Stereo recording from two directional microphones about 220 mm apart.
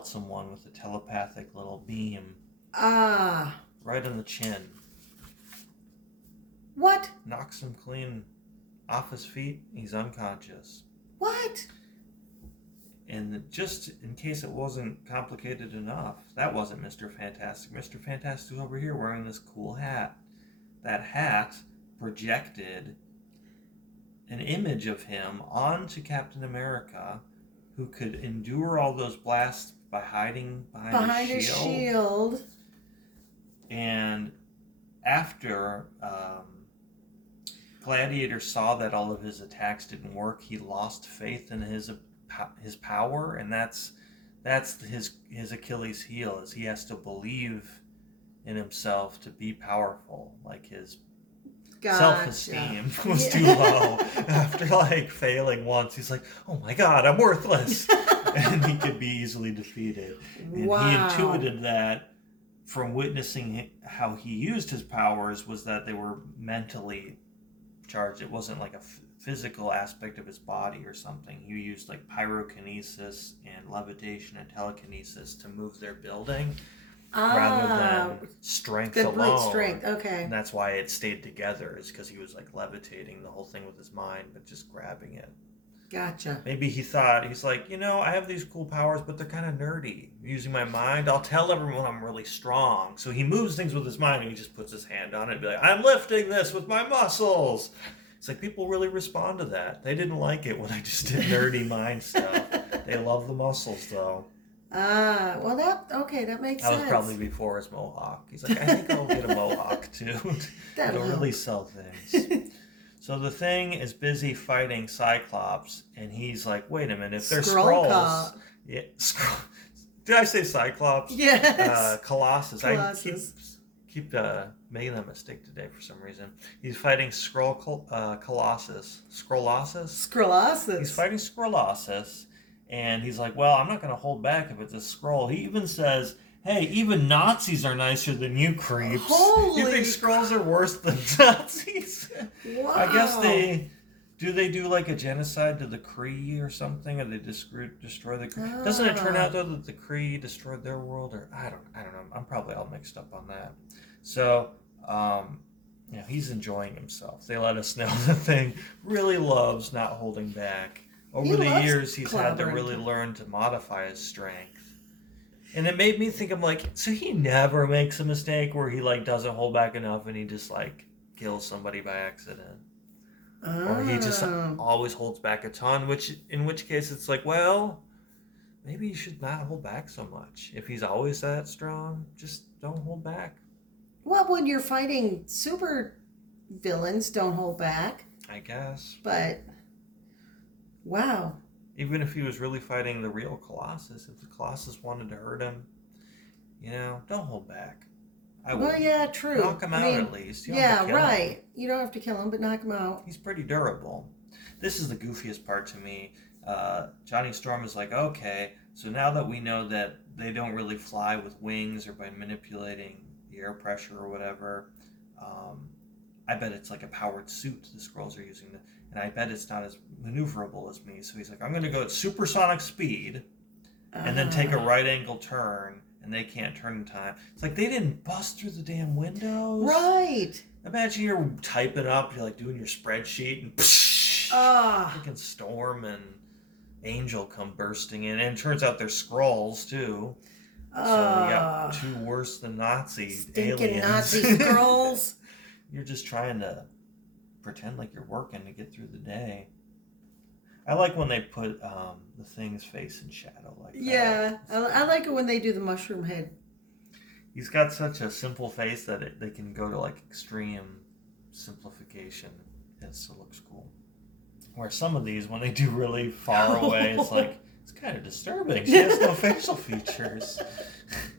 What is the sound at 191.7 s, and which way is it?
Speech, 45° left (ahead or behind).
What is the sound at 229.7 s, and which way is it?
Speech, 35° right (ahead or behind).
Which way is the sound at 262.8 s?
40° left (ahead or behind).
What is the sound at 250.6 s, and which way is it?
Speech, 40° left (ahead or behind).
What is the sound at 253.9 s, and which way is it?
A woman's voice, 40° right (ahead or behind).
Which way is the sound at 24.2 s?
45° left (ahead or behind).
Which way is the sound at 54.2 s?
45° left (ahead or behind).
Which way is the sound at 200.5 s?
40° right (ahead or behind).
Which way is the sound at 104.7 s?
40° right (ahead or behind).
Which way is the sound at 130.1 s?
40° right (ahead or behind).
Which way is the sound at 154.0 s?
40° left (ahead or behind).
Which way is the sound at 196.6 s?
50° left (ahead or behind).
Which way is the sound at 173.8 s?
50° left (ahead or behind).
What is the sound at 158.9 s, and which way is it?
Speech, 45° left (ahead or behind).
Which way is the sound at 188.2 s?
45° left (ahead or behind).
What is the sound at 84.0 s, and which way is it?
Speech, 50° left (ahead or behind).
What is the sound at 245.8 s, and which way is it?
Speech, 40° left (ahead or behind).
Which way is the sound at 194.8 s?
45° left (ahead or behind).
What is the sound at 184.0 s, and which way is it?
A woman's voice, 35° right (ahead or behind).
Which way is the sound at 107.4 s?
45° left (ahead or behind).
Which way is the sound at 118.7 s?
45° left (ahead or behind).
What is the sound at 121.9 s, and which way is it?
Speech, 50° left (ahead or behind).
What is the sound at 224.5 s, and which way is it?
Speech, 45° left (ahead or behind).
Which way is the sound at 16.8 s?
45° left (ahead or behind).